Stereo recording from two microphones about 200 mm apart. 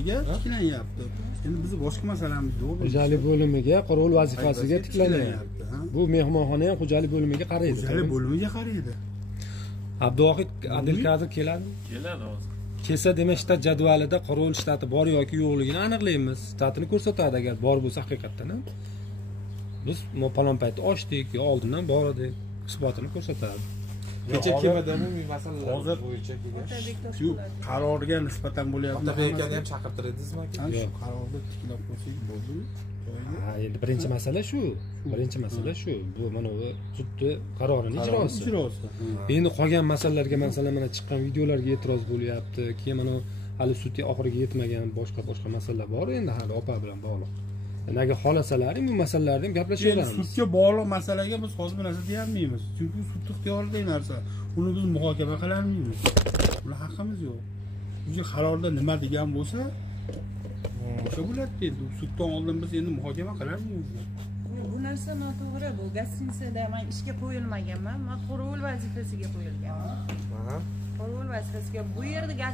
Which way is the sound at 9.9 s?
60° left (ahead or behind).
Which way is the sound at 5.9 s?
50° left (ahead or behind).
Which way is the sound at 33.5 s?
45° left (ahead or behind).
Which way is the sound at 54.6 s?
20° left (ahead or behind).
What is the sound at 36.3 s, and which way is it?
Speech, 50° left (ahead or behind).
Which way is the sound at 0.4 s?
20° left (ahead or behind).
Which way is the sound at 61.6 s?
5° left (ahead or behind).